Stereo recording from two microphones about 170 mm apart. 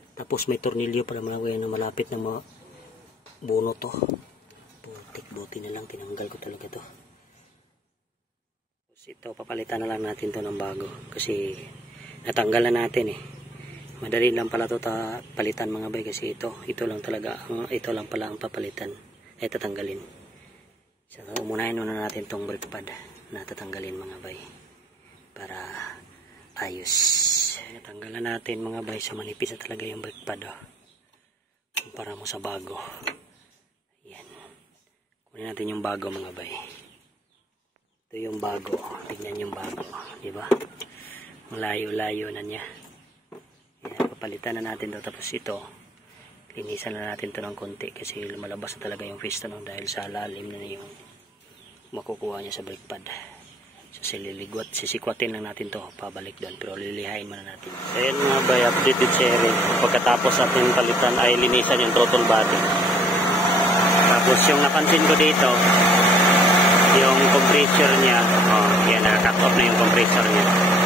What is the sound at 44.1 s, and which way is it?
Speech, 20° left (ahead or behind).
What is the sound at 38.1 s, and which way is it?
Speech, 15° left (ahead or behind).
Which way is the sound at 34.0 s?
10° left (ahead or behind).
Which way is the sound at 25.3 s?
15° left (ahead or behind).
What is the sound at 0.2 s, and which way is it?
Speech, 55° left (ahead or behind).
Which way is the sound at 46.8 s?
5° left (ahead or behind).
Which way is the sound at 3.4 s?
60° left (ahead or behind).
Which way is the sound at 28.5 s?
10° right (ahead or behind).